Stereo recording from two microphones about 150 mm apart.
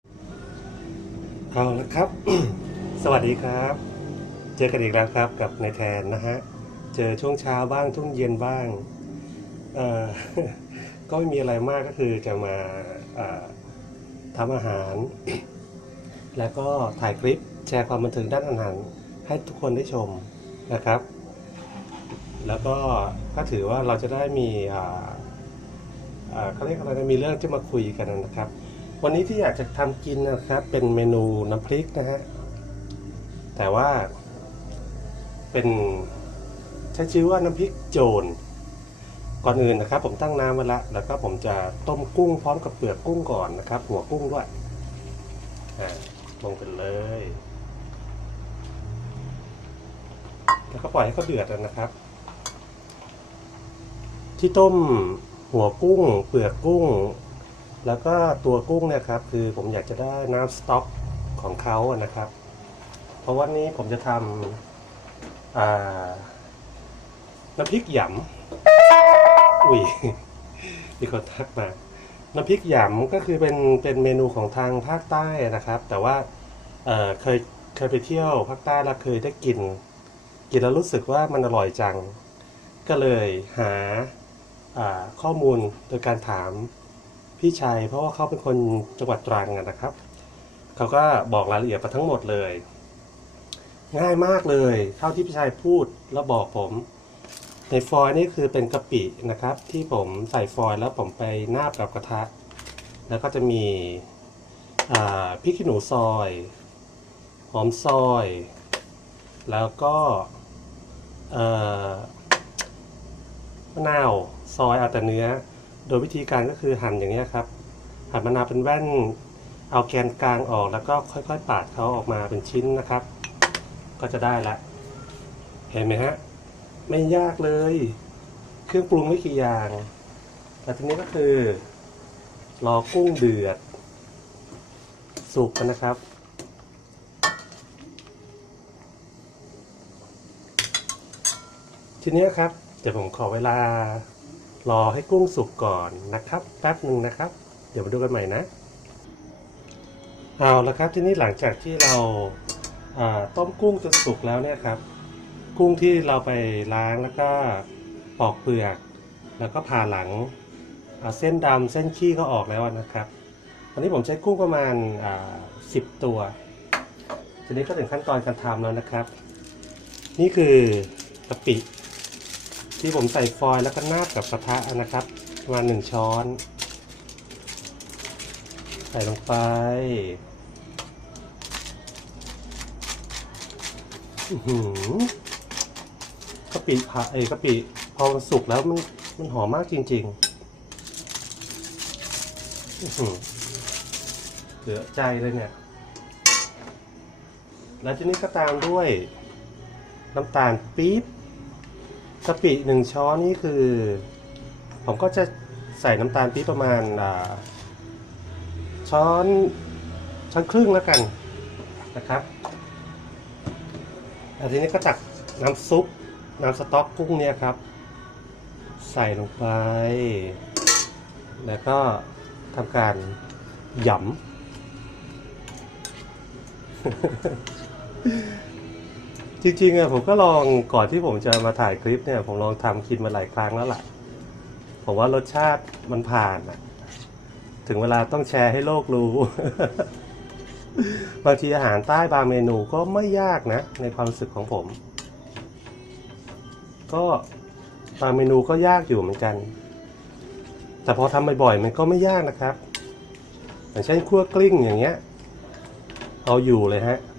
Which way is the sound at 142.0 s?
40° left (ahead or behind).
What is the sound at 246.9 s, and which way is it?
Speech, 20° left (ahead or behind).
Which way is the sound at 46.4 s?
30° left (ahead or behind).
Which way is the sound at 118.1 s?
40° left (ahead or behind).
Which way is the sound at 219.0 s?
45° left (ahead or behind).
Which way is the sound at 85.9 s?
45° left (ahead or behind).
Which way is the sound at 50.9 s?
35° left (ahead or behind).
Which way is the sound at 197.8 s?
35° left (ahead or behind).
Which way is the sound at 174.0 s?
30° left (ahead or behind).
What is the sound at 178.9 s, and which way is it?
A man's voice, 40° left (ahead or behind).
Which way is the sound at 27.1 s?
45° left (ahead or behind).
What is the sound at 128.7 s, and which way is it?
Speech, 30° left (ahead or behind).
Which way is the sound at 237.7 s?
25° left (ahead or behind).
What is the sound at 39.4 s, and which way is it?
Speech, 35° left (ahead or behind).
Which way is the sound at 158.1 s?
50° left (ahead or behind).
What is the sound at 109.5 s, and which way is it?
Speech, 30° left (ahead or behind).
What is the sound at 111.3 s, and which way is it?
Speech, 35° left (ahead or behind).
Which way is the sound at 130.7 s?
25° left (ahead or behind).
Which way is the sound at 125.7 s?
45° left (ahead or behind).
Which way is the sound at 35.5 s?
35° left (ahead or behind).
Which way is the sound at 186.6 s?
30° left (ahead or behind).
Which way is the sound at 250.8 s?
25° left (ahead or behind).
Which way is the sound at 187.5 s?
5° left (ahead or behind).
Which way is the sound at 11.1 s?
40° left (ahead or behind).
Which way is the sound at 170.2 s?
50° left (ahead or behind).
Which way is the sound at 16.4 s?
30° left (ahead or behind).